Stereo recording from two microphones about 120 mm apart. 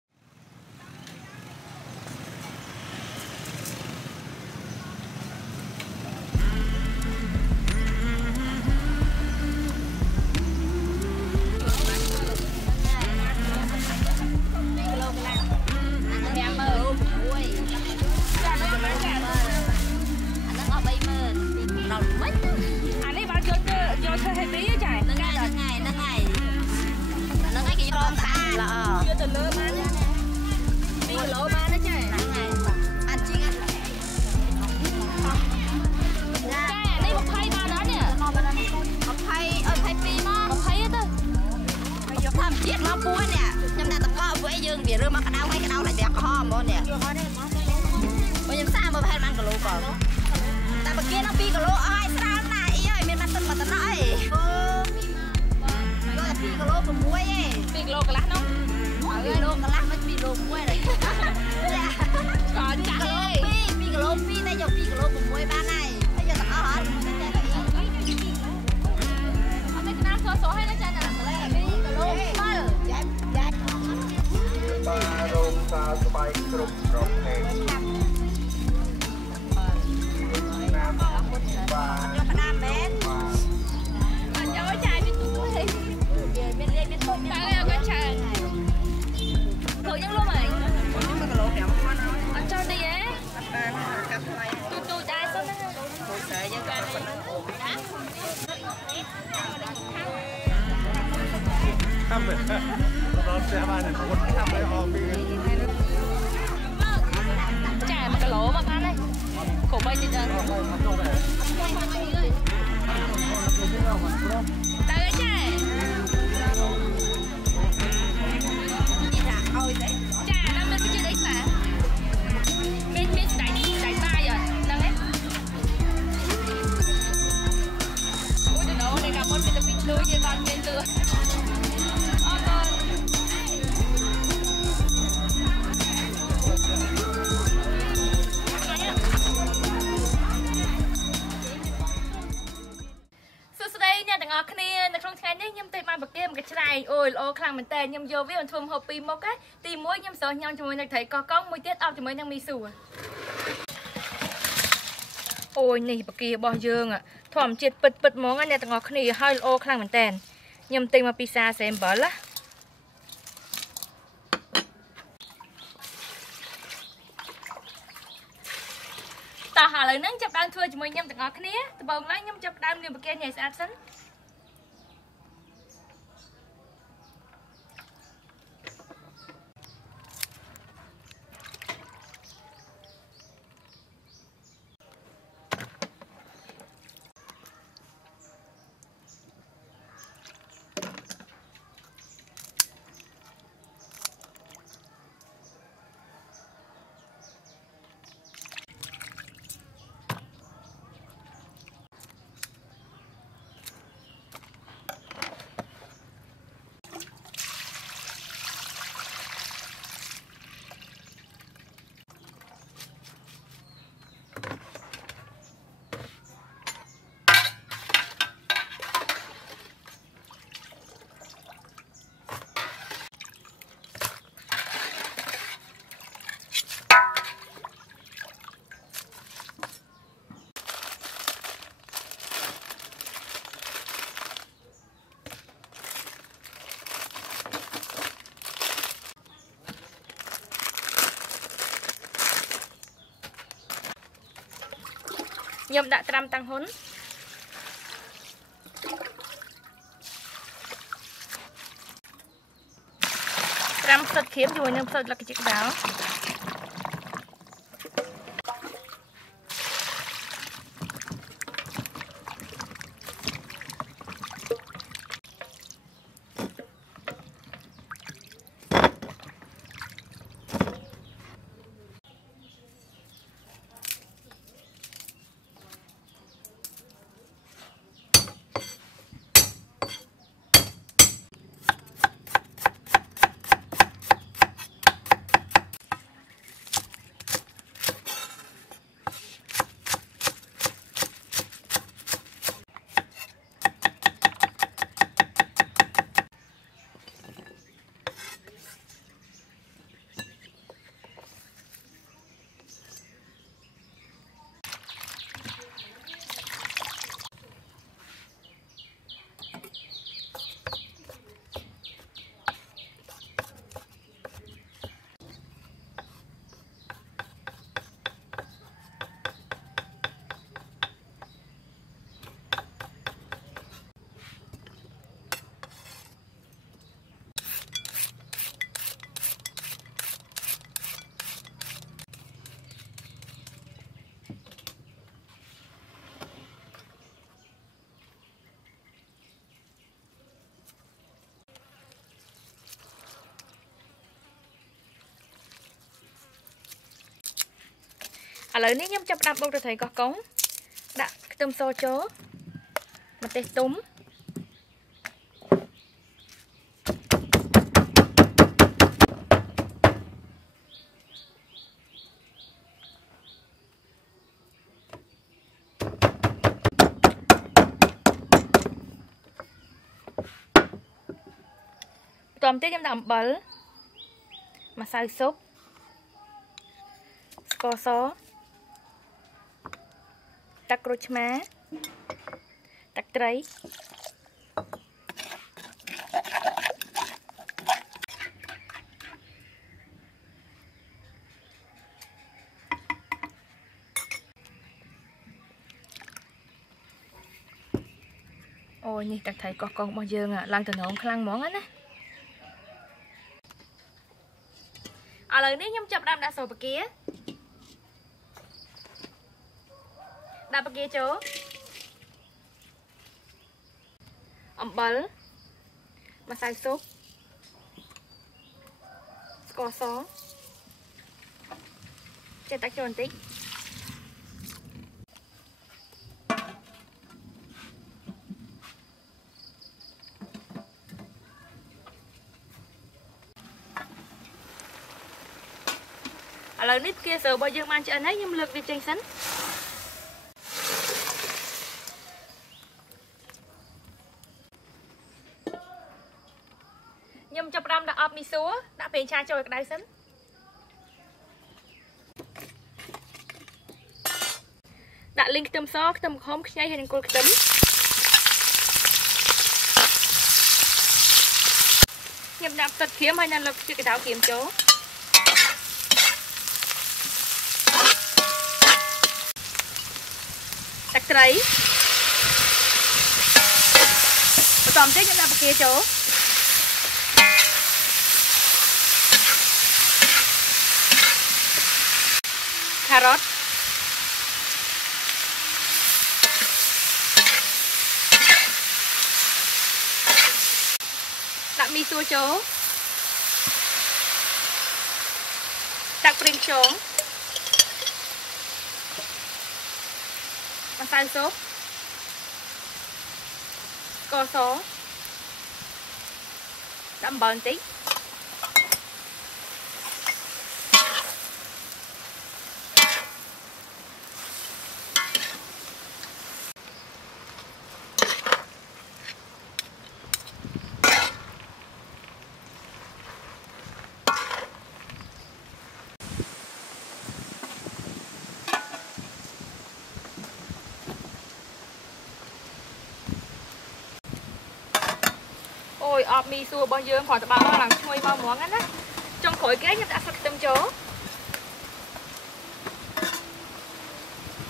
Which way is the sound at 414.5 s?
10° left (ahead or behind).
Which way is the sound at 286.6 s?
5° left (ahead or behind).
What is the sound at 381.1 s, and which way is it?
Speech, 5° left (ahead or behind).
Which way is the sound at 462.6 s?
5° left (ahead or behind).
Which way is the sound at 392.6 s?
5° left (ahead or behind).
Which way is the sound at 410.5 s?
5° left (ahead or behind).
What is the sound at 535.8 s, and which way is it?
Speech, 10° left (ahead or behind).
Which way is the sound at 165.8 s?
Centre (ahead or behind).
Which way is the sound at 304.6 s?
Centre (ahead or behind).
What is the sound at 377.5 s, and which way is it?
Speech, 10° left (ahead or behind).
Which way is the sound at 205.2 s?
5° left (ahead or behind).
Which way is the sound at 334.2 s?
5° left (ahead or behind).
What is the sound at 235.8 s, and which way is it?
Crumpling, 15° left (ahead or behind).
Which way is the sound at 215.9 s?
Centre (ahead or behind).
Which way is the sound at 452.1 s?
Centre (ahead or behind).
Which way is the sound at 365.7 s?
5° left (ahead or behind).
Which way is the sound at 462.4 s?
10° left (ahead or behind).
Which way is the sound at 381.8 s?
5° right (ahead or behind).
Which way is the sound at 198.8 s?
20° left (ahead or behind).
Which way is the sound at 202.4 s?
5° left (ahead or behind).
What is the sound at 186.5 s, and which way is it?
Water, 15° left (ahead or behind).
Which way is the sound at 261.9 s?
Centre (ahead or behind).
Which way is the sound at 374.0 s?
35° left (ahead or behind).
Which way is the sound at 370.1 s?
5° right (ahead or behind).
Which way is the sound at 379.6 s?
10° right (ahead or behind).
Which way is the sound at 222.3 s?
5° left (ahead or behind).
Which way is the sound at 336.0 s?
10° right (ahead or behind).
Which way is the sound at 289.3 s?
5° left (ahead or behind).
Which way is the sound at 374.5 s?
15° left (ahead or behind).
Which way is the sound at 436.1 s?
Centre (ahead or behind).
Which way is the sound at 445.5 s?
Centre (ahead or behind).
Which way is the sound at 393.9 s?
Centre (ahead or behind).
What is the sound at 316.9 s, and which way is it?
Rub, centre (ahead or behind).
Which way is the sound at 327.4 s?
5° left (ahead or behind).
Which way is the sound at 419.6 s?
5° left (ahead or behind).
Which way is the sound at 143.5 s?
Centre (ahead or behind).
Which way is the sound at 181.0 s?
Centre (ahead or behind).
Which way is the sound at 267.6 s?
5° right (ahead or behind).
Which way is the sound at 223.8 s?
5° left (ahead or behind).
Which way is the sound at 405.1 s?
5° left (ahead or behind).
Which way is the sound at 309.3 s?
10° right (ahead or behind).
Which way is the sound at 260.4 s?
Centre (ahead or behind).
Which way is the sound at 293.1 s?
10° left (ahead or behind).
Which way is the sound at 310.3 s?
Centre (ahead or behind).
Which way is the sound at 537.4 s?
25° left (ahead or behind).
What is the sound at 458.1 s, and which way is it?
Frying, 10° left (ahead or behind).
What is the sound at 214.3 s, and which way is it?
Power windows, 5° right (ahead or behind).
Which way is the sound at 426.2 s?
5° left (ahead or behind).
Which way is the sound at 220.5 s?
5° left (ahead or behind).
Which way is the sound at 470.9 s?
10° left (ahead or behind).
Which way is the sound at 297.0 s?
Centre (ahead or behind).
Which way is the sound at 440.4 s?
Centre (ahead or behind).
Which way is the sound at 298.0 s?
Centre (ahead or behind).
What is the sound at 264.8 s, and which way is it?
Trickle, 5° left (ahead or behind).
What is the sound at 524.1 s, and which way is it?
Stir, centre (ahead or behind).